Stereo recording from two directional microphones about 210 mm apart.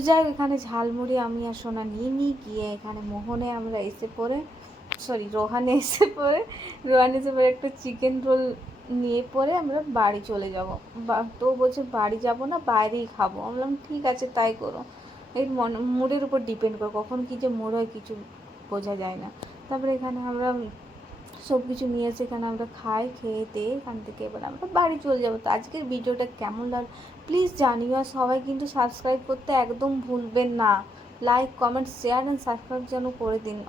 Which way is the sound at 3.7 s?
20° right (ahead or behind).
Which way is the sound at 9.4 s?
20° right (ahead or behind).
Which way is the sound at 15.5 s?
20° right (ahead or behind).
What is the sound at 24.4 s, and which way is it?
A woman's voice, 20° right (ahead or behind).